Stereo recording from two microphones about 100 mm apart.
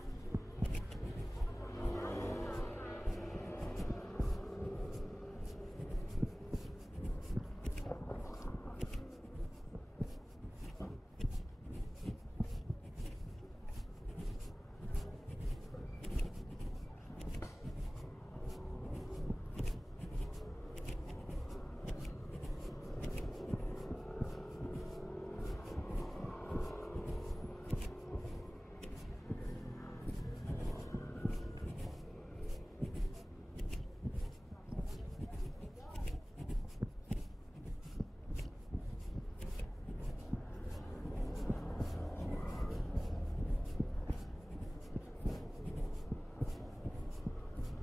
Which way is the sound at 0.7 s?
Centre (ahead or behind).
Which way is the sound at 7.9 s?
20° left (ahead or behind).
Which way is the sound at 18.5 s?
Centre (ahead or behind).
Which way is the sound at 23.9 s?
Centre (ahead or behind).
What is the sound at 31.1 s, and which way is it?
Writing, 5° left (ahead or behind).